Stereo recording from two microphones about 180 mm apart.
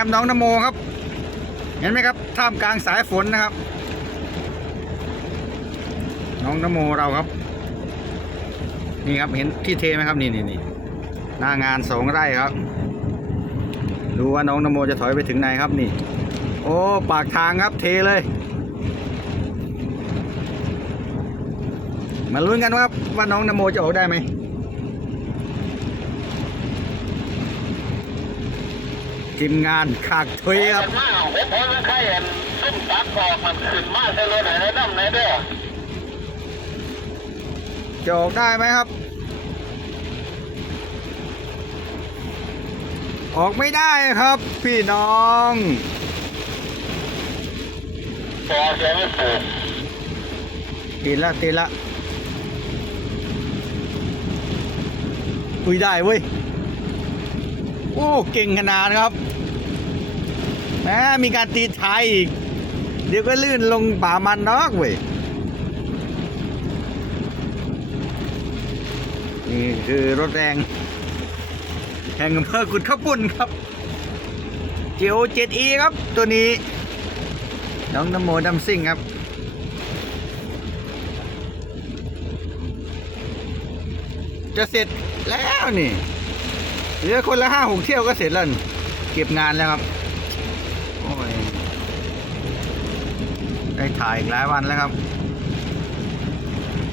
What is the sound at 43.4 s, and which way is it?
Speech, 15° left (ahead or behind).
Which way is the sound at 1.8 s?
5° left (ahead or behind).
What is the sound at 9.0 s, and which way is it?
Speech, 5° left (ahead or behind).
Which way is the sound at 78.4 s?
10° left (ahead or behind).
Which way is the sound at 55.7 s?
20° left (ahead or behind).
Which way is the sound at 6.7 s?
5° left (ahead or behind).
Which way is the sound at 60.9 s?
25° left (ahead or behind).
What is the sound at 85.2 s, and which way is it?
Speech, 10° left (ahead or behind).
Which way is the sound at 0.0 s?
15° left (ahead or behind).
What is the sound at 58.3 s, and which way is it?
Speech, 25° left (ahead or behind).